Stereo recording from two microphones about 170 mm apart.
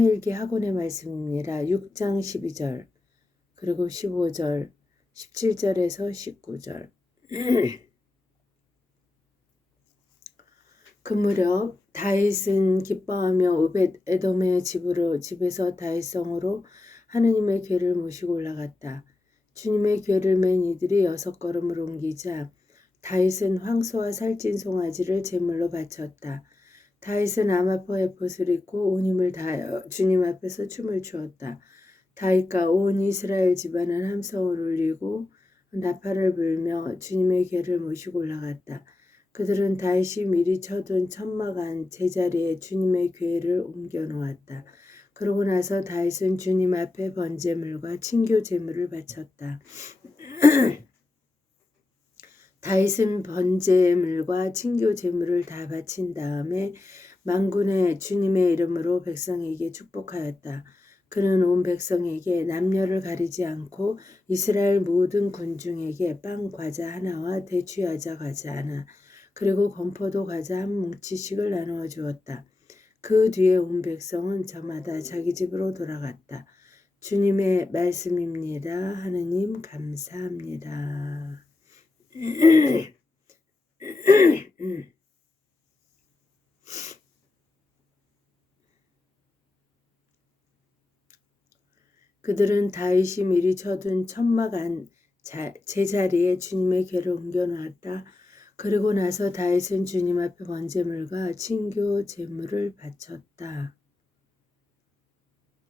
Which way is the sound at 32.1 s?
15° right (ahead or behind).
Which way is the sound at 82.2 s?
20° right (ahead or behind).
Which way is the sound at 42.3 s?
15° right (ahead or behind).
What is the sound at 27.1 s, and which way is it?
Speech, 15° right (ahead or behind).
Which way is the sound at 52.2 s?
15° right (ahead or behind).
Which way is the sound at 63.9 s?
20° right (ahead or behind).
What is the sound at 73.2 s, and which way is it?
Speech, 20° right (ahead or behind).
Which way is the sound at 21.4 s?
20° right (ahead or behind).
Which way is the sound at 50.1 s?
20° right (ahead or behind).